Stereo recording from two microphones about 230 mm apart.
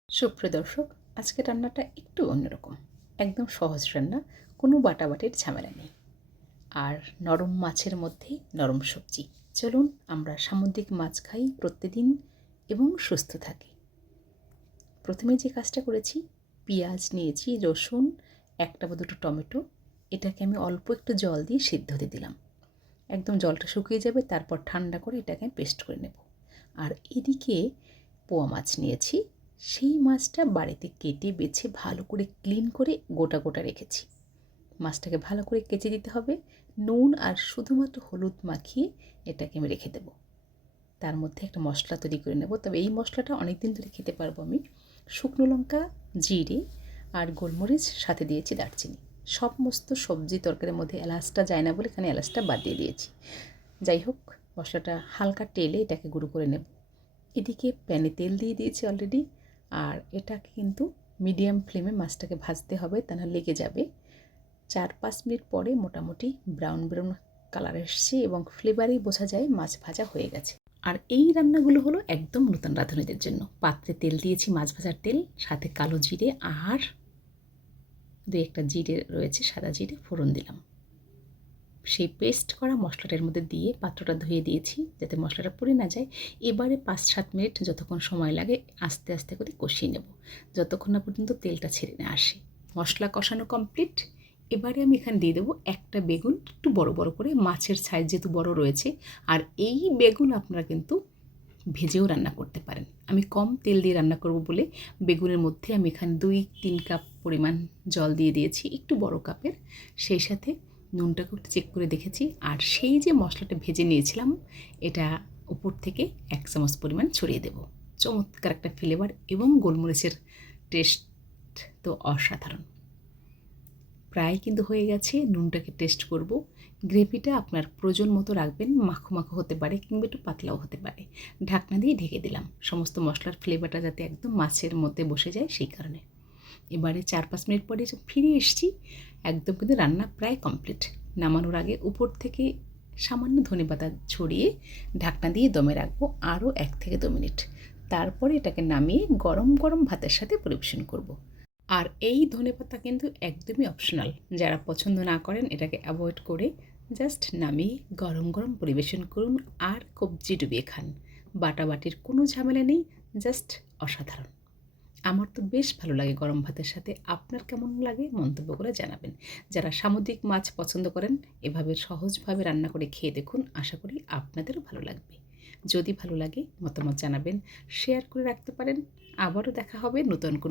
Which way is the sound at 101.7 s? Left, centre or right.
Centre.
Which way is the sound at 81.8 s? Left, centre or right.
Centre.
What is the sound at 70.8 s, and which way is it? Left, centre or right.
Speech, centre.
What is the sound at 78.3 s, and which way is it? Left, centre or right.
Speech, centre.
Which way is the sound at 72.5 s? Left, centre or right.
Centre.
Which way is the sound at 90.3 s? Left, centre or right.
Centre.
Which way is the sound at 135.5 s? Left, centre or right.
Centre.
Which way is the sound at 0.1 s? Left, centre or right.
Left.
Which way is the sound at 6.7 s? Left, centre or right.
Centre.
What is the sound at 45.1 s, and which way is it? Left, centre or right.
Speech, left.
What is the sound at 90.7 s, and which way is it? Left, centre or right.
Speech, centre.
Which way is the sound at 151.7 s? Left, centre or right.
Centre.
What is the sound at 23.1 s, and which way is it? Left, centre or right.
Speech, centre.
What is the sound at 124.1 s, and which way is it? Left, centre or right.
Speech, centre.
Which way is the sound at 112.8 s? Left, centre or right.
Centre.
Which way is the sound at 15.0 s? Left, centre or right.
Left.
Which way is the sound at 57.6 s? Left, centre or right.
Centre.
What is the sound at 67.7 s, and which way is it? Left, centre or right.
Speech, left.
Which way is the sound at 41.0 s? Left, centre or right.
Left.